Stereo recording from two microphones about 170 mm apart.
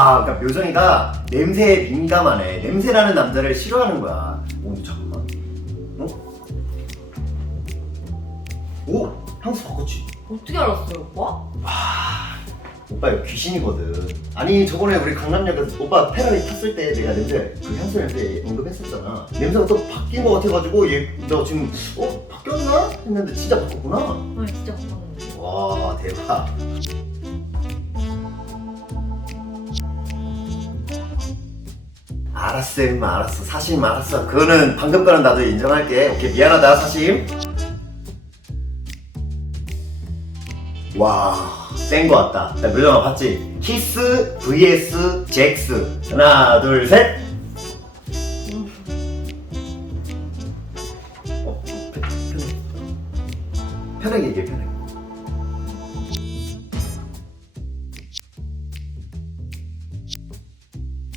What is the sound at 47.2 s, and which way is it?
Music, centre (ahead or behind).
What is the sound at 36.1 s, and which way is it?
Speech, centre (ahead or behind).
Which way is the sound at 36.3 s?
15° right (ahead or behind).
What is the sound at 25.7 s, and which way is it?
Music, centre (ahead or behind).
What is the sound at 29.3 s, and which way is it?
Music, centre (ahead or behind).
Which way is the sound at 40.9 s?
5° right (ahead or behind).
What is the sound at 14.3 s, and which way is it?
Speech, 15° right (ahead or behind).